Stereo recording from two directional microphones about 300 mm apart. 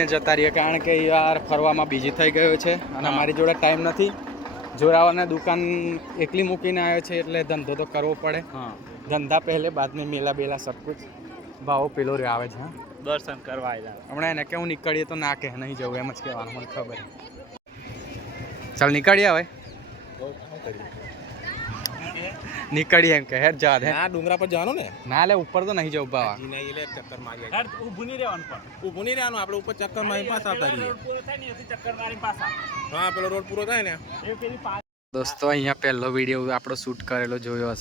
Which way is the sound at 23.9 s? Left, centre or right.
Left.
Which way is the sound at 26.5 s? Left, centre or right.
Left.